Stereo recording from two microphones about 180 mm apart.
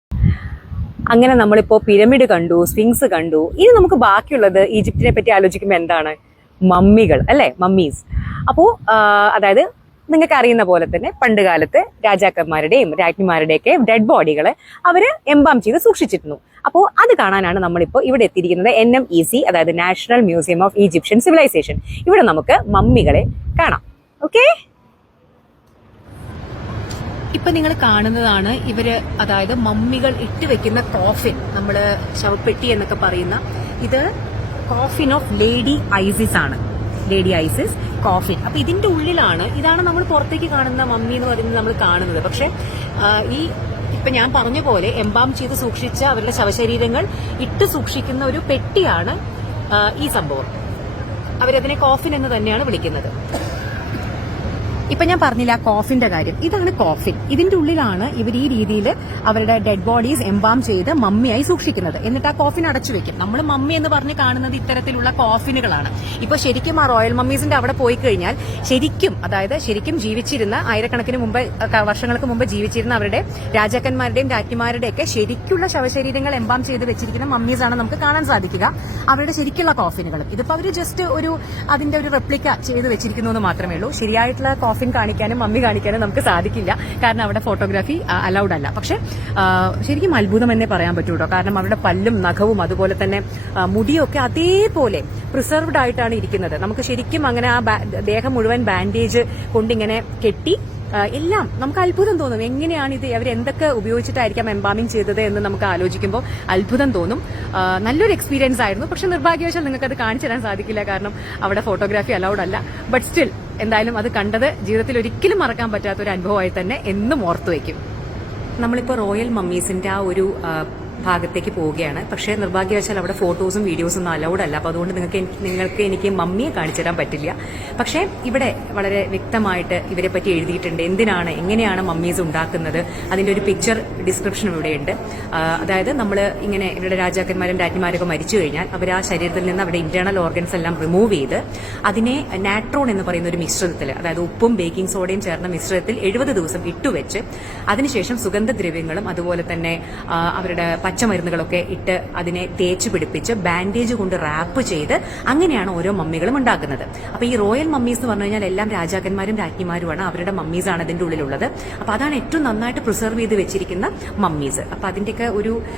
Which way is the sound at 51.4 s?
40° left (ahead or behind).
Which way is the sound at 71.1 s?
5° right (ahead or behind).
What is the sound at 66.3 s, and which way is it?
A woman's voice, 25° left (ahead or behind).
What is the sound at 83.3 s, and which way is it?
A woman's voice, centre (ahead or behind).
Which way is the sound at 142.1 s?
Centre (ahead or behind).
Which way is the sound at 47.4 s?
30° left (ahead or behind).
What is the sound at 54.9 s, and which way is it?
A woman's voice, centre (ahead or behind).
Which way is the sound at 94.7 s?
10° right (ahead or behind).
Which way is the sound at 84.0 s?
15° right (ahead or behind).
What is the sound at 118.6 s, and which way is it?
A woman's voice, 5° left (ahead or behind).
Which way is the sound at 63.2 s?
30° left (ahead or behind).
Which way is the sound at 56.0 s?
15° left (ahead or behind).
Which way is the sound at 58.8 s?
20° left (ahead or behind).